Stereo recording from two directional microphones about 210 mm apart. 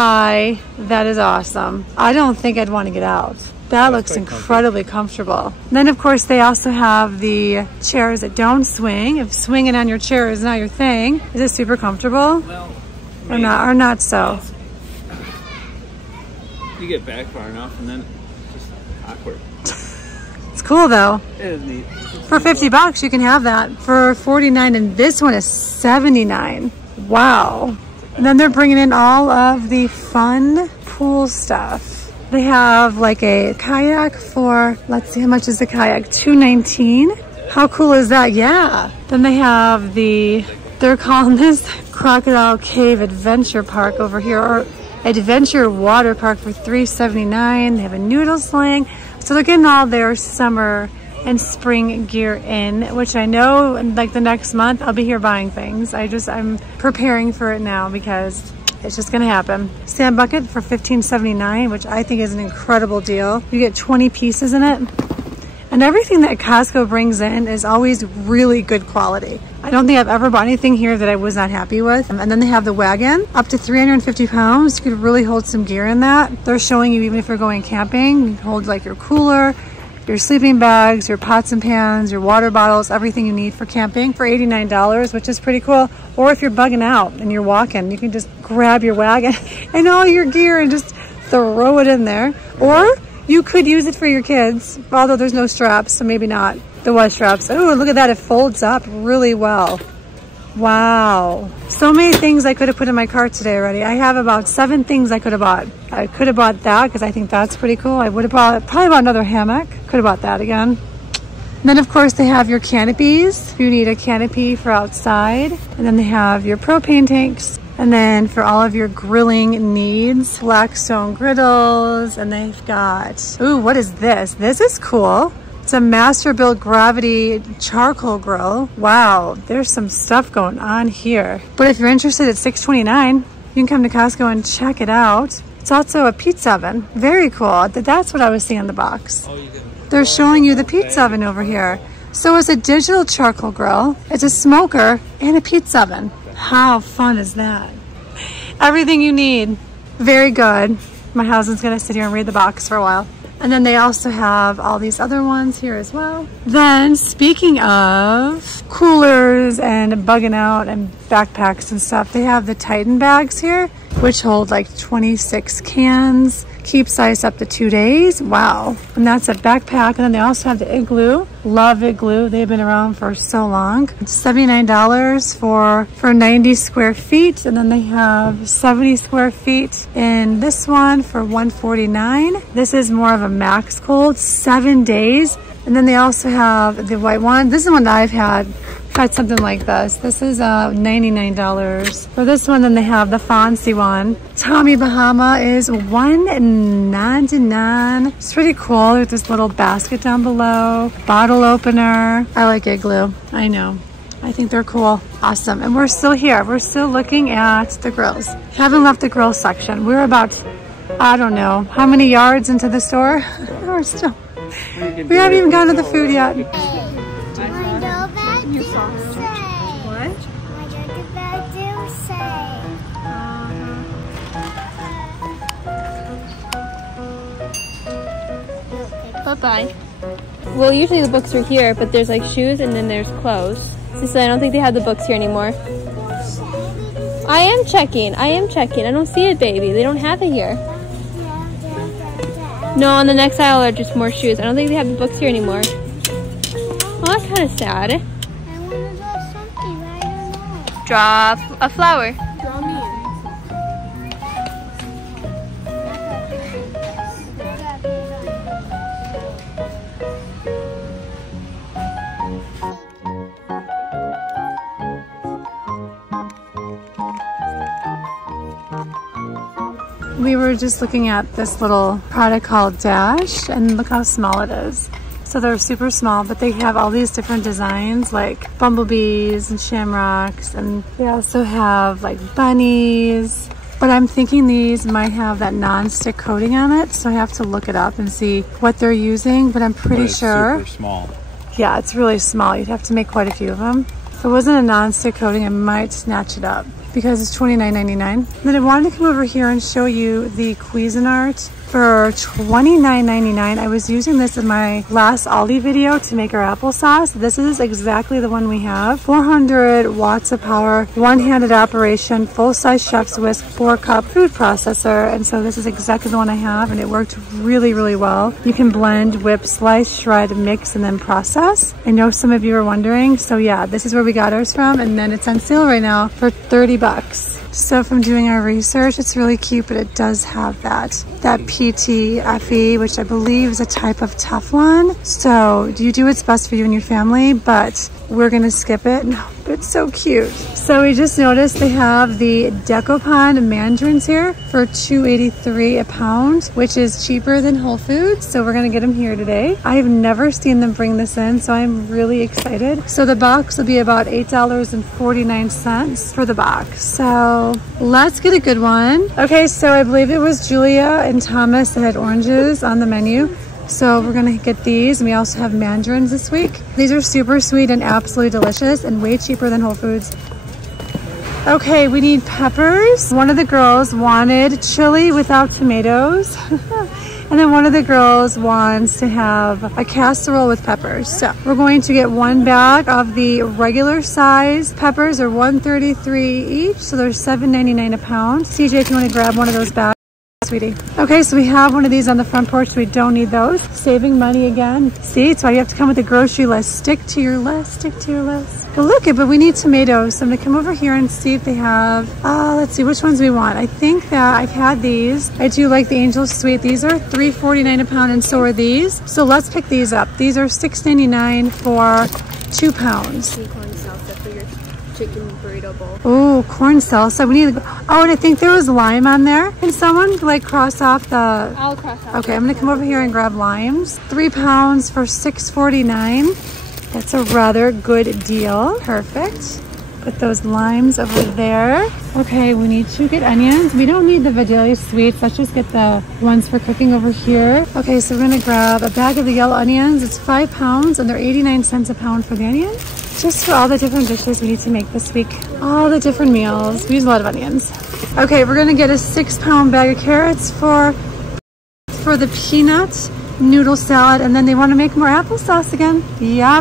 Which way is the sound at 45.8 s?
5° right (ahead or behind).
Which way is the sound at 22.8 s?
15° left (ahead or behind).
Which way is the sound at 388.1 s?
10° left (ahead or behind).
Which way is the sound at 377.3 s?
10° left (ahead or behind).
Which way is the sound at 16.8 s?
5° left (ahead or behind).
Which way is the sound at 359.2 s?
10° left (ahead or behind).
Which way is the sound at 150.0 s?
15° left (ahead or behind).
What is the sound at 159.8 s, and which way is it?
Speech, 5° left (ahead or behind).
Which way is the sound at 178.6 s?
5° left (ahead or behind).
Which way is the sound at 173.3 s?
15° left (ahead or behind).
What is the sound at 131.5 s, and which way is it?
A woman's voice, 20° left (ahead or behind).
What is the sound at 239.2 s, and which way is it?
A woman's voice, 30° left (ahead or behind).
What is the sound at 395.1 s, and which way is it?
Speech, 10° left (ahead or behind).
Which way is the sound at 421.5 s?
25° left (ahead or behind).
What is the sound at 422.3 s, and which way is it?
Speech, 15° left (ahead or behind).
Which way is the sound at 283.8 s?
15° left (ahead or behind).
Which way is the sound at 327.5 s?
15° left (ahead or behind).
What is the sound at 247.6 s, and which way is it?
Speech, 5° left (ahead or behind).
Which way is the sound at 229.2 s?
25° right (ahead or behind).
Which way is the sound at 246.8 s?
Centre (ahead or behind).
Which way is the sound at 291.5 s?
10° left (ahead or behind).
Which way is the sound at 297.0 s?
15° left (ahead or behind).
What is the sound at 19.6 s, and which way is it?
Speech, 15° left (ahead or behind).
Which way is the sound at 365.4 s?
15° left (ahead or behind).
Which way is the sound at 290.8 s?
40° left (ahead or behind).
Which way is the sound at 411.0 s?
15° left (ahead or behind).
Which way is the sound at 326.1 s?
Centre (ahead or behind).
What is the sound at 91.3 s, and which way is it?
A woman's voice, 10° left (ahead or behind).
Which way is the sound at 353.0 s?
15° left (ahead or behind).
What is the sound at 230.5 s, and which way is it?
A woman's voice, 10° left (ahead or behind).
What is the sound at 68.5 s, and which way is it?
Speech, 15° left (ahead or behind).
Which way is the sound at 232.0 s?
10° left (ahead or behind).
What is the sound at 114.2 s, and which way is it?
A woman's voice, 10° left (ahead or behind).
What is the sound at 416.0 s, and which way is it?
Speech, 15° left (ahead or behind).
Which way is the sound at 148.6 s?
Centre (ahead or behind).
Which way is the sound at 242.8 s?
5° left (ahead or behind).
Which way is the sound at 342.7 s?
10° left (ahead or behind).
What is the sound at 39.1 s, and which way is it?
A woman's voice, centre (ahead or behind).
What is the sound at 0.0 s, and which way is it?
Speech, 5° left (ahead or behind).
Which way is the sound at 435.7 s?
30° left (ahead or behind).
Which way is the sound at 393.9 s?
20° left (ahead or behind).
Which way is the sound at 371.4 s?
15° left (ahead or behind).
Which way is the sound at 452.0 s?
20° left (ahead or behind).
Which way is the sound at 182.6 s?
10° left (ahead or behind).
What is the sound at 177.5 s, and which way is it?
A woman's voice, 5° right (ahead or behind).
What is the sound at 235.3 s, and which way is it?
A woman's voice, 10° left (ahead or behind).